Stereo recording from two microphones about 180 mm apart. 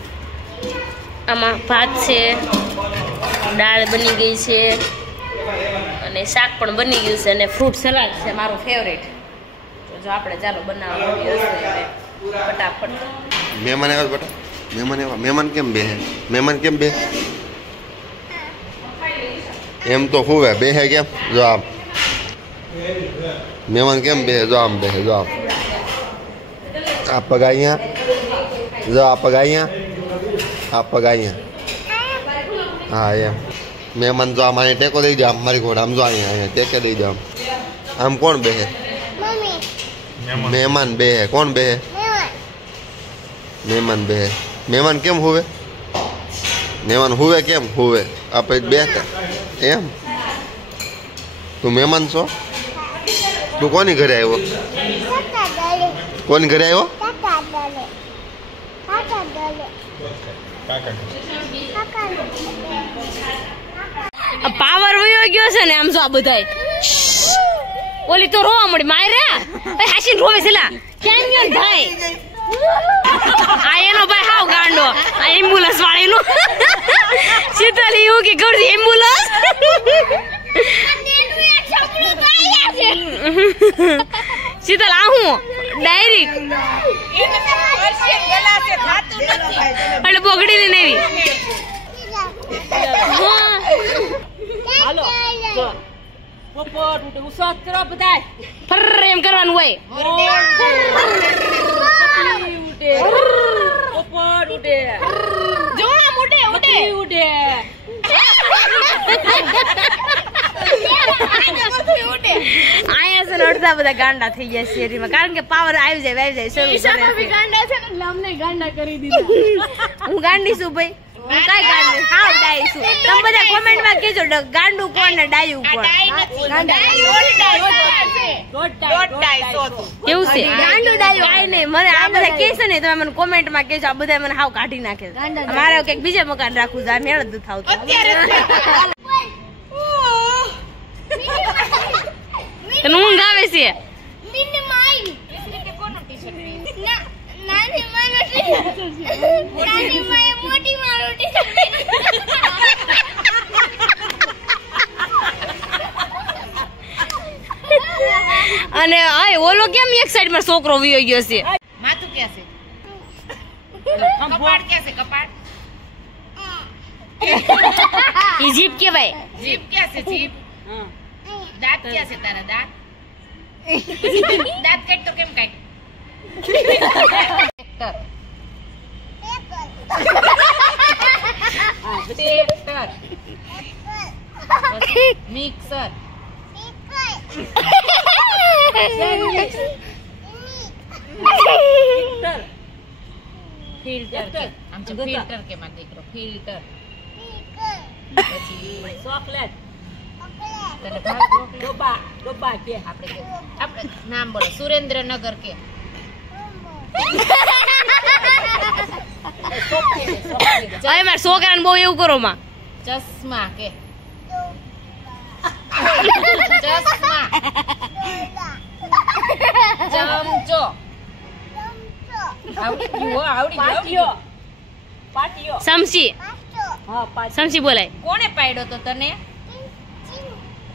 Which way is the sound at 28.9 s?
30° right (ahead or behind).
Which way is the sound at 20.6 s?
25° right (ahead or behind).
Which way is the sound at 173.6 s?
20° right (ahead or behind).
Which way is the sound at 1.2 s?
5° right (ahead or behind).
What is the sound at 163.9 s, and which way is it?
Speech, 90° right.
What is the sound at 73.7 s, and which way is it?
Speech, 5° right (ahead or behind).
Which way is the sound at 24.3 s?
15° right (ahead or behind).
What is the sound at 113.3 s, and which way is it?
A woman's voice, 10° right (ahead or behind).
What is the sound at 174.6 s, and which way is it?
A woman's voice, 70° right (ahead or behind).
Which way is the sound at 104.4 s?
60° right (ahead or behind).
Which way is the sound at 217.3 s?
40° left (ahead or behind).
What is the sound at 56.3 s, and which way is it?
A man's voice, 25° right (ahead or behind).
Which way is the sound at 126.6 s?
55° right (ahead or behind).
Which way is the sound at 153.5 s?
20° right (ahead or behind).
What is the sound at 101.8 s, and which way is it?
Children playing, 10° right (ahead or behind).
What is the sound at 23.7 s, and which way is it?
A man's voice, 30° right (ahead or behind).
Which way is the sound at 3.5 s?
10° right (ahead or behind).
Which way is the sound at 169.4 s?
70° right (ahead or behind).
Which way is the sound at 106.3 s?
30° right (ahead or behind).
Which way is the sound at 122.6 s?
70° right (ahead or behind).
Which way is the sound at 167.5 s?
20° left (ahead or behind).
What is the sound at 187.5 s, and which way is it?
A child's voice, 35° left (ahead or behind).